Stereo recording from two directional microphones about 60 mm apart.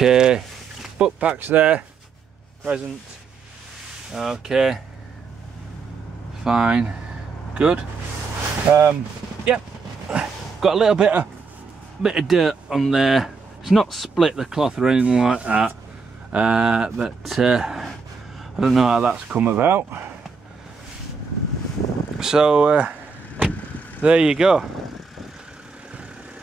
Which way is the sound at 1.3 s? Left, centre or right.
Right.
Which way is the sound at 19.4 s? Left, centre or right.
Right.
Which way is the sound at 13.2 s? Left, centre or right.
Centre.